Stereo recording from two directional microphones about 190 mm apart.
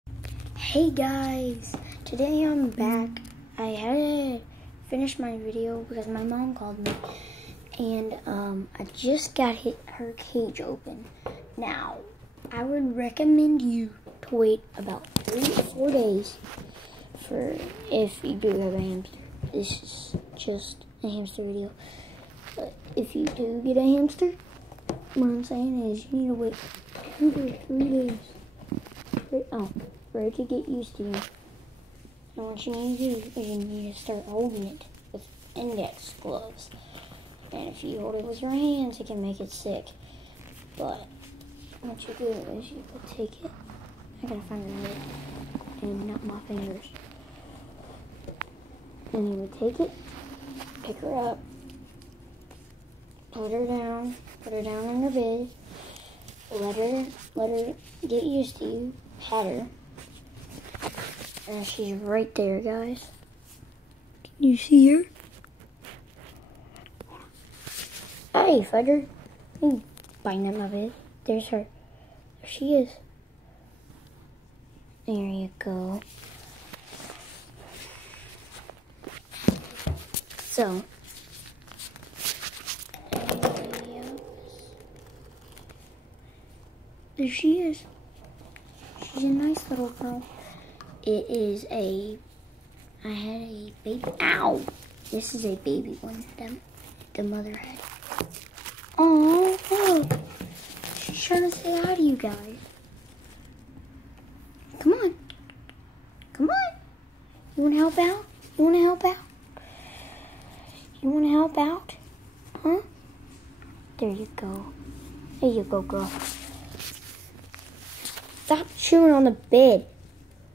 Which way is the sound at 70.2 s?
10° left (ahead or behind).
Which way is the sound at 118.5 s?
15° right (ahead or behind).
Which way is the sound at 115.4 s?
5° left (ahead or behind).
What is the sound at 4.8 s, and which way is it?
Speech, 5° left (ahead or behind).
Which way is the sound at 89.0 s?
15° left (ahead or behind).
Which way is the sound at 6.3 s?
35° right (ahead or behind).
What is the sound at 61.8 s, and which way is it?
Speech, 5° right (ahead or behind).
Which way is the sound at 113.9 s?
10° left (ahead or behind).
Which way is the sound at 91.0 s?
5° left (ahead or behind).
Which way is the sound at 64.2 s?
35° left (ahead or behind).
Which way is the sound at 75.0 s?
Centre (ahead or behind).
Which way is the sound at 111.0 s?
10° left (ahead or behind).